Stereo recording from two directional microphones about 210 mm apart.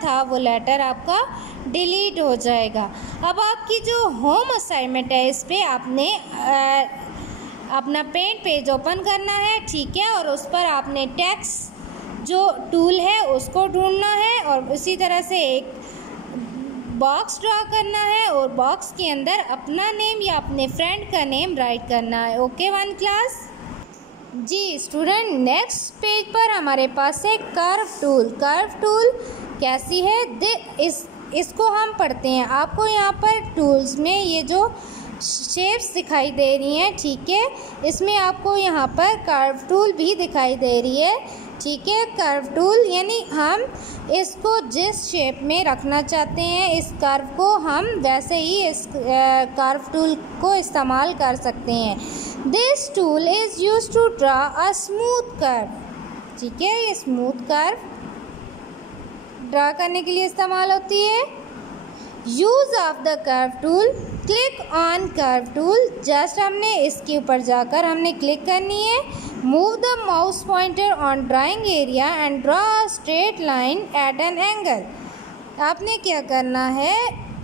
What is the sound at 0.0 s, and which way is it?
A woman's voice, 30° right (ahead or behind).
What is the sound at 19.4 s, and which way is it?
A woman's voice, 35° right (ahead or behind).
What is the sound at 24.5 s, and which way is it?
A woman's voice, 25° right (ahead or behind).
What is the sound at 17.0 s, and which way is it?
A woman's voice, 35° right (ahead or behind).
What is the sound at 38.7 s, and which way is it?
A woman's voice, 25° right (ahead or behind).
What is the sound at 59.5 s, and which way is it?
A woman's voice, 20° right (ahead or behind).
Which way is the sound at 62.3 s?
20° right (ahead or behind).